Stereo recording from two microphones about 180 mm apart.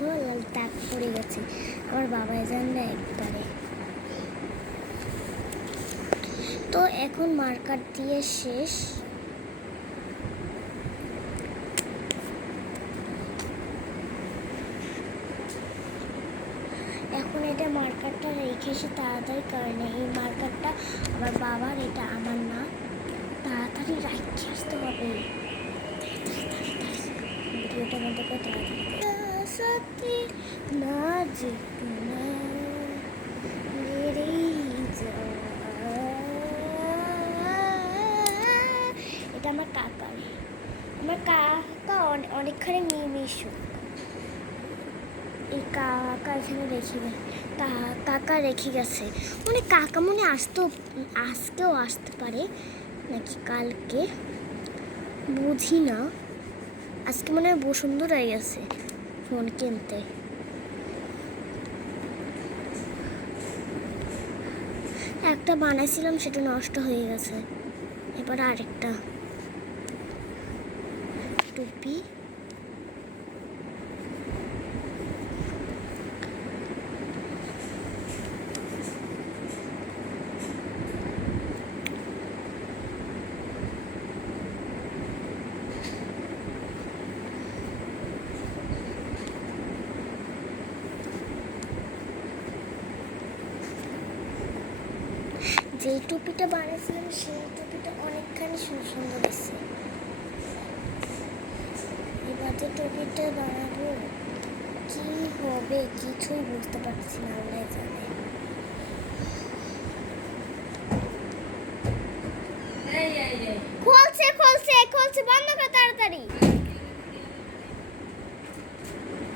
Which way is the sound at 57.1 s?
65° right (ahead or behind).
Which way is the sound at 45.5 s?
20° right (ahead or behind).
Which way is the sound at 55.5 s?
70° right (ahead or behind).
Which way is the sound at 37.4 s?
70° right (ahead or behind).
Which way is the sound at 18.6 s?
30° right (ahead or behind).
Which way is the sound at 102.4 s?
55° right (ahead or behind).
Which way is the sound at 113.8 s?
55° right (ahead or behind).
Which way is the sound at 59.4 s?
75° right (ahead or behind).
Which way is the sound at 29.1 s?
60° right (ahead or behind).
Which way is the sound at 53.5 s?
75° right (ahead or behind).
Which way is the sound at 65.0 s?
75° right (ahead or behind).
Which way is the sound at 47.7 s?
60° right (ahead or behind).